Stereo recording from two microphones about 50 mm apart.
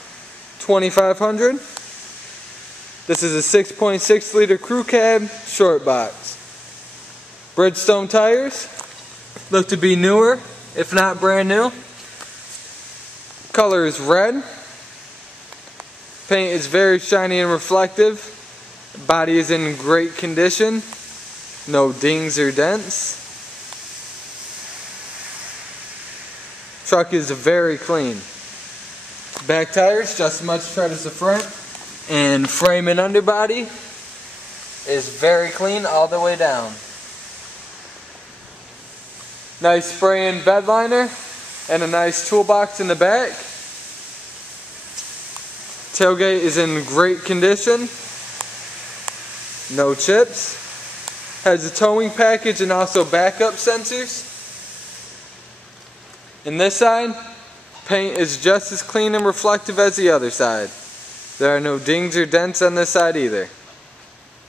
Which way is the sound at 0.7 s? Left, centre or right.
Centre.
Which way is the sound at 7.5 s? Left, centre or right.
Left.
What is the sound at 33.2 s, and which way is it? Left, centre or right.
Speech, left.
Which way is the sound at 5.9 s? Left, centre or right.
Left.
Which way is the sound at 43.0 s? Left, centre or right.
Centre.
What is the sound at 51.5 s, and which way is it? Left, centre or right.
Speech, left.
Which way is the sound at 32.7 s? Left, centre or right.
Left.